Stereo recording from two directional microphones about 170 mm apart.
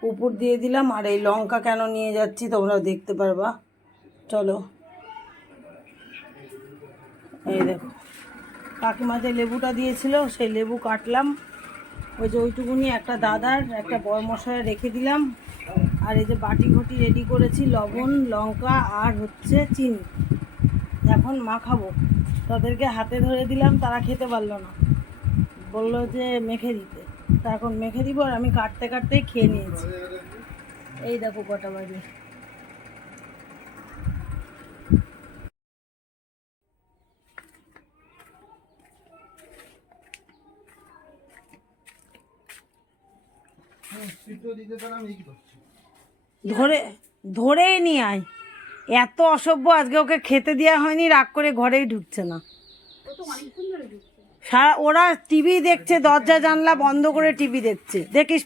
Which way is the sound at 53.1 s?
5° left (ahead or behind).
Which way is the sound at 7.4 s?
5° left (ahead or behind).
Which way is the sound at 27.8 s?
10° left (ahead or behind).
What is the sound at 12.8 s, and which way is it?
Speech, 15° left (ahead or behind).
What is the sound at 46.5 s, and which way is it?
Speech, 10° left (ahead or behind).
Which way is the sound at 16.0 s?
15° left (ahead or behind).